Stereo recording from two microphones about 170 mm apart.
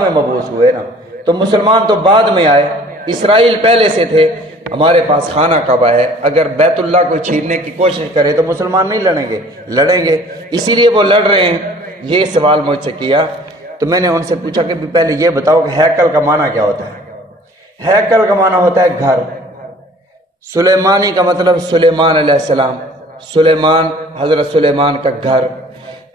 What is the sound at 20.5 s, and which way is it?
A man's voice, 20° right (ahead or behind).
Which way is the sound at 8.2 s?
20° right (ahead or behind).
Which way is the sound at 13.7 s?
20° right (ahead or behind).